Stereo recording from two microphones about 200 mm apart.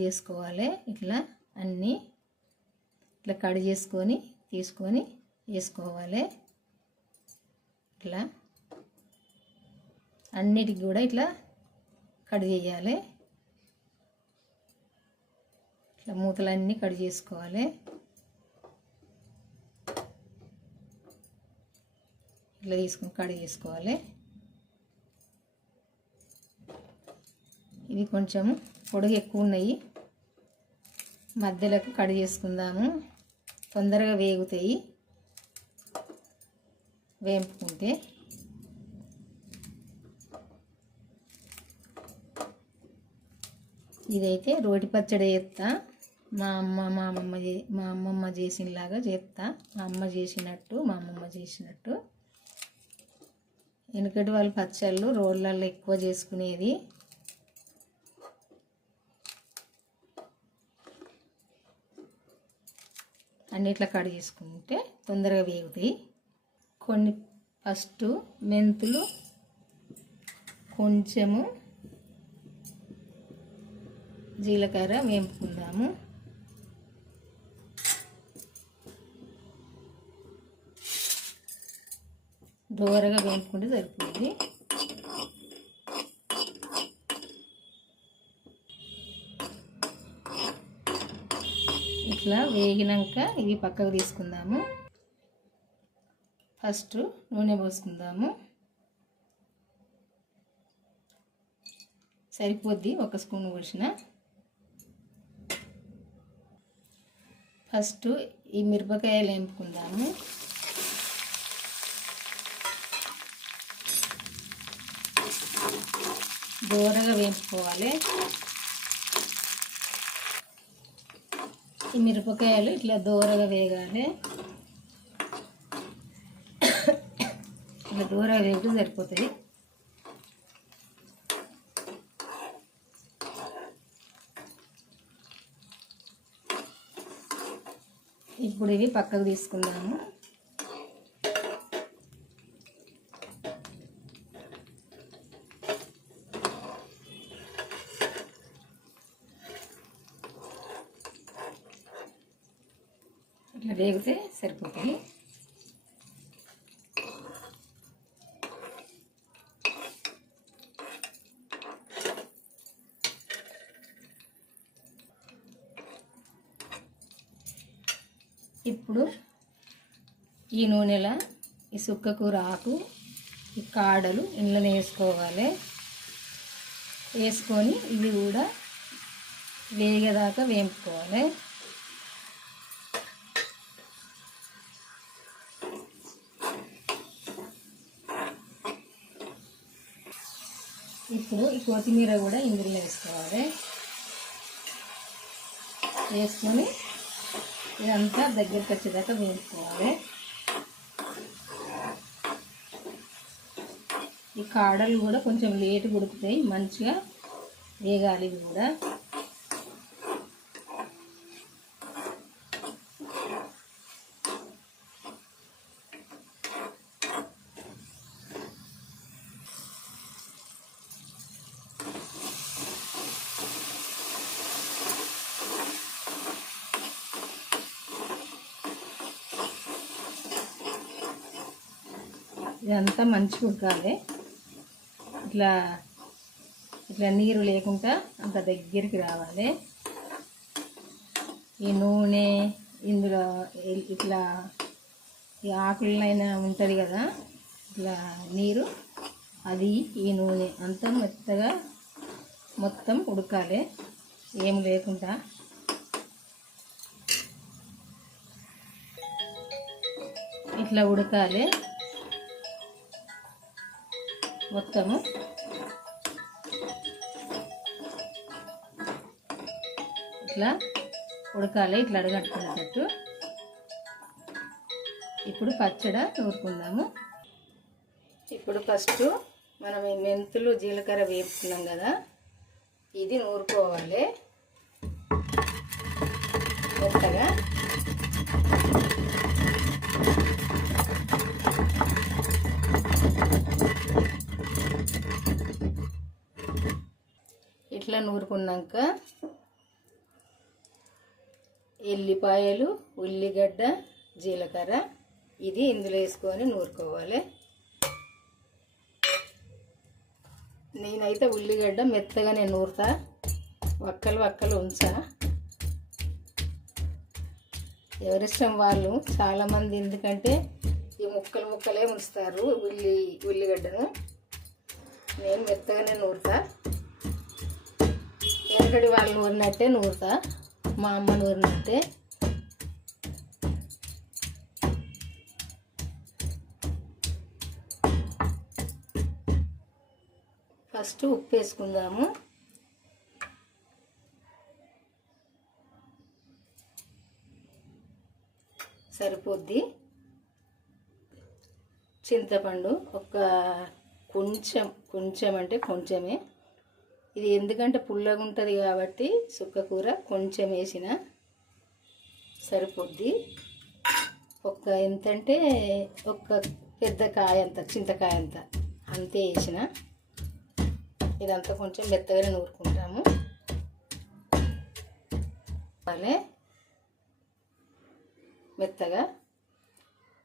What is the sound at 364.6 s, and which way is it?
Speech, 35° left (ahead or behind).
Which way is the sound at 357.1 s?
30° left (ahead or behind).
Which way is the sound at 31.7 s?
20° right (ahead or behind).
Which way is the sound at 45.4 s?
20° right (ahead or behind).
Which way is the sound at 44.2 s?
20° right (ahead or behind).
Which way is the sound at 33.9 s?
90° right.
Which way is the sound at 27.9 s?
20° right (ahead or behind).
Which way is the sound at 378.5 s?
30° left (ahead or behind).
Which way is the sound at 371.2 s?
35° left (ahead or behind).